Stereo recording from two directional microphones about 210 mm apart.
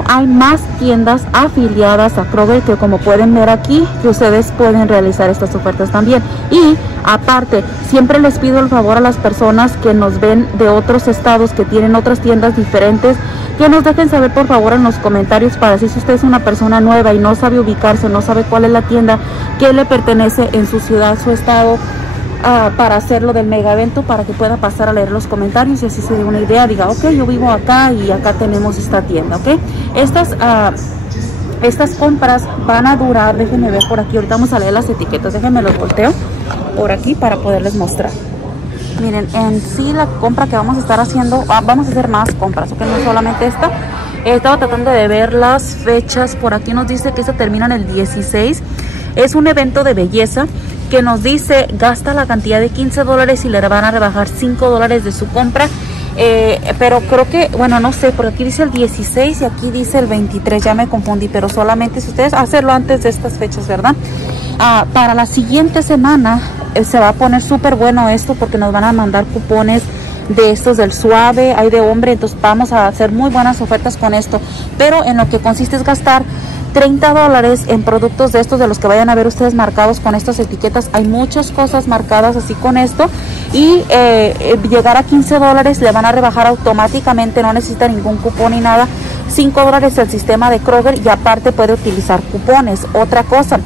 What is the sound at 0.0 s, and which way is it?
Speech, 10° right (ahead or behind).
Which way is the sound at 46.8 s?
15° right (ahead or behind).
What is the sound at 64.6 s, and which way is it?
Speech, 25° right (ahead or behind).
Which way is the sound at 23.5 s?
20° left (ahead or behind).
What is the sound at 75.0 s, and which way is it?
A woman's voice, 20° right (ahead or behind).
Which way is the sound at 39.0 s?
15° right (ahead or behind).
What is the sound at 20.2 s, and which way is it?
A woman's voice, 15° left (ahead or behind).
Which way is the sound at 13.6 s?
10° right (ahead or behind).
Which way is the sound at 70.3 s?
15° right (ahead or behind).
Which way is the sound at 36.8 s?
10° left (ahead or behind).